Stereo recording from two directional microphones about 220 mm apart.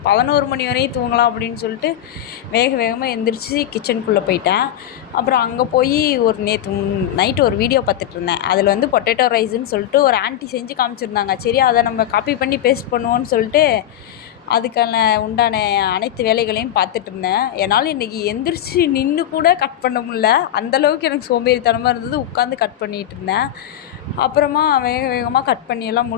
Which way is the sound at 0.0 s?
50° left (ahead or behind).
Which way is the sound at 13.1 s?
40° left (ahead or behind).